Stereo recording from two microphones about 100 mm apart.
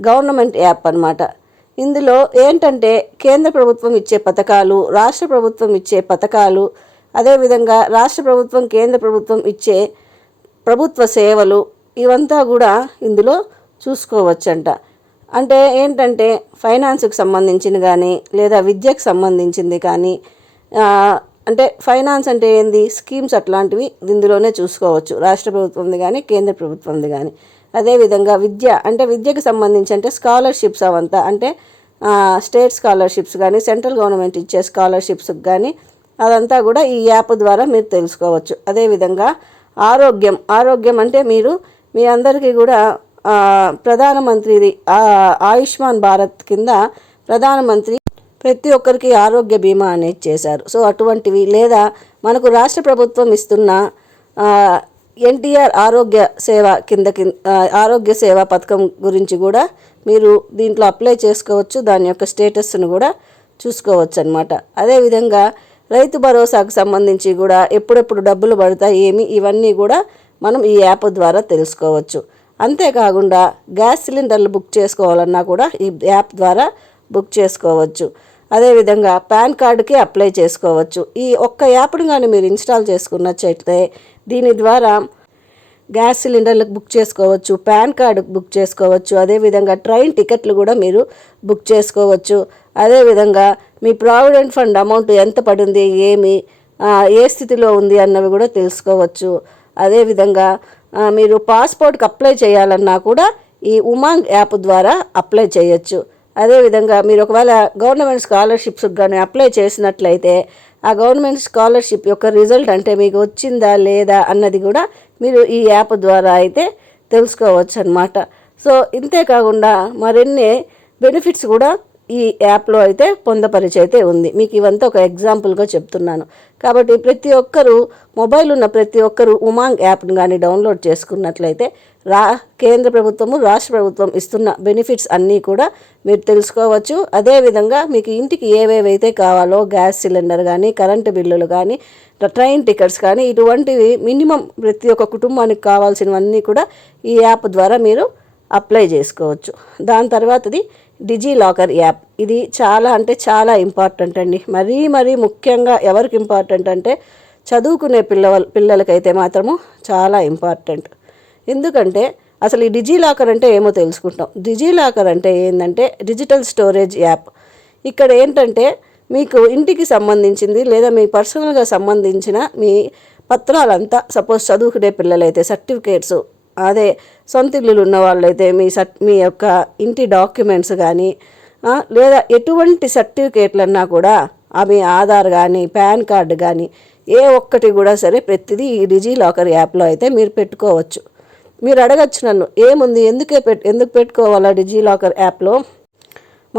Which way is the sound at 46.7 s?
Centre (ahead or behind).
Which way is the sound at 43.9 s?
10° right (ahead or behind).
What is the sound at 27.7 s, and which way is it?
Speech, 10° right (ahead or behind).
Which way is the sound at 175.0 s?
Centre (ahead or behind).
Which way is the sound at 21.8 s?
10° right (ahead or behind).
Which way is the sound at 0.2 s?
20° right (ahead or behind).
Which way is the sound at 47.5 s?
15° right (ahead or behind).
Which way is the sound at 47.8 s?
Centre (ahead or behind).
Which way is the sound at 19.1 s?
20° right (ahead or behind).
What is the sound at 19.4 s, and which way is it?
A woman's voice, 10° right (ahead or behind).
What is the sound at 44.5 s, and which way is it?
Speech, 15° right (ahead or behind).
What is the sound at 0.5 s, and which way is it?
A woman's voice, 5° right (ahead or behind).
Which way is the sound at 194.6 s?
15° left (ahead or behind).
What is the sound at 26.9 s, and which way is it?
Speech, 25° right (ahead or behind).